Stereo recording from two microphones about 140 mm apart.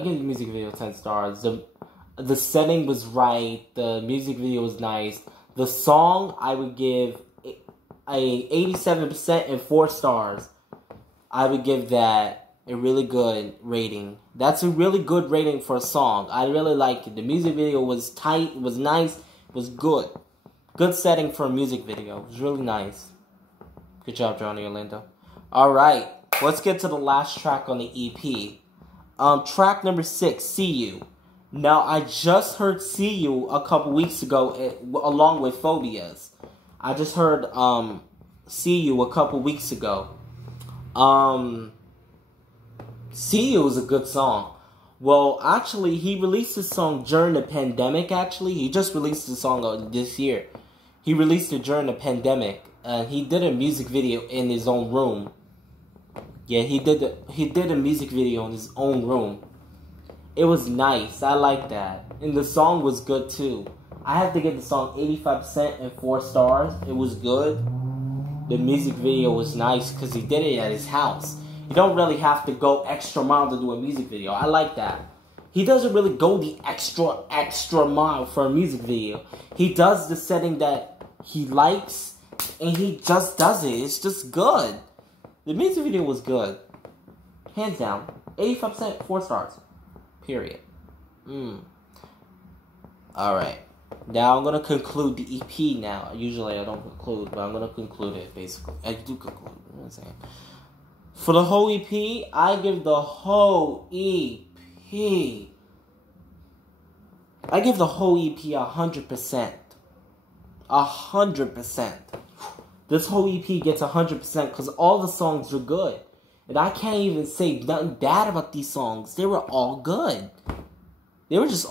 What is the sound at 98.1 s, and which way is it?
Speech, centre (ahead or behind).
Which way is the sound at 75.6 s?
Centre (ahead or behind).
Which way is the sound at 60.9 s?
5° right (ahead or behind).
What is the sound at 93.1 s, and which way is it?
Speech, centre (ahead or behind).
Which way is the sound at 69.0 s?
10° right (ahead or behind).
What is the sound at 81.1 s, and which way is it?
Speech, 15° right (ahead or behind).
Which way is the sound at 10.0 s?
35° right (ahead or behind).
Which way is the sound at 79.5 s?
Centre (ahead or behind).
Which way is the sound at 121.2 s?
Centre (ahead or behind).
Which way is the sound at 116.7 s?
5° right (ahead or behind).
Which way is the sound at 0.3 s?
15° right (ahead or behind).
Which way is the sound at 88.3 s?
10° left (ahead or behind).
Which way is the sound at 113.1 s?
20° right (ahead or behind).